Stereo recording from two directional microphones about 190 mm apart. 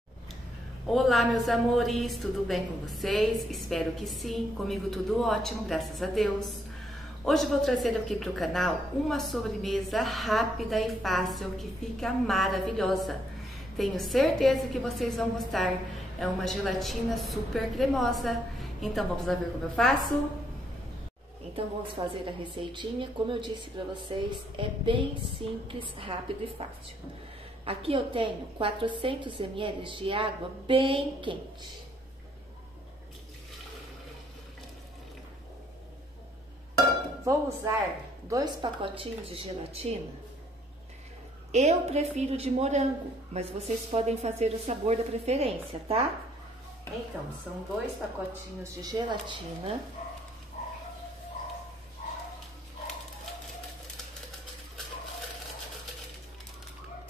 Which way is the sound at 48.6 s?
20° right (ahead or behind).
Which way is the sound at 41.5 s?
35° right (ahead or behind).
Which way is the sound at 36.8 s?
15° right (ahead or behind).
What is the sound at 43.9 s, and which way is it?
A woman's voice, 35° right (ahead or behind).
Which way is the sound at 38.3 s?
20° right (ahead or behind).